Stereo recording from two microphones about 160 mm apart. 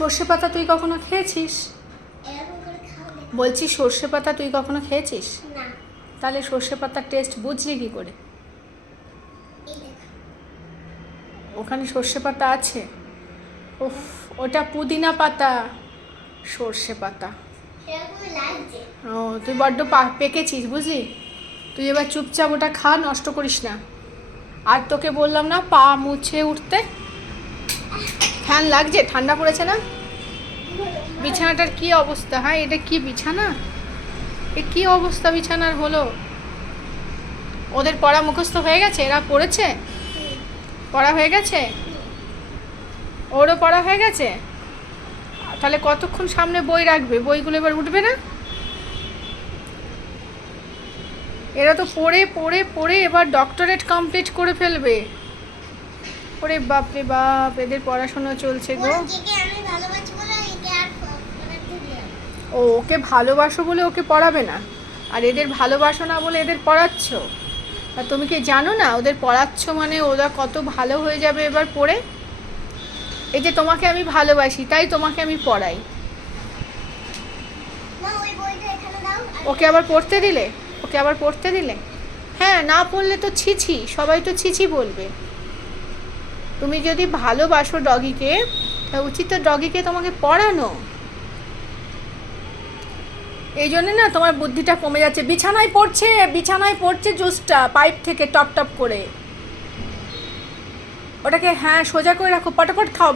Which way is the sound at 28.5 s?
15° right (ahead or behind).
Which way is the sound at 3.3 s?
15° right (ahead or behind).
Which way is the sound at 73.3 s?
10° right (ahead or behind).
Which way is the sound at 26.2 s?
Centre (ahead or behind).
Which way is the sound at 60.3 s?
30° right (ahead or behind).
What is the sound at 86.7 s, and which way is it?
A woman's voice, 10° right (ahead or behind).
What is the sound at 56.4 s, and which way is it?
Speech, 5° left (ahead or behind).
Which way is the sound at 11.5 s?
10° right (ahead or behind).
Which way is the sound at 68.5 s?
5° right (ahead or behind).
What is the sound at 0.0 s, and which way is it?
Speech, 20° right (ahead or behind).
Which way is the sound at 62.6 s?
15° right (ahead or behind).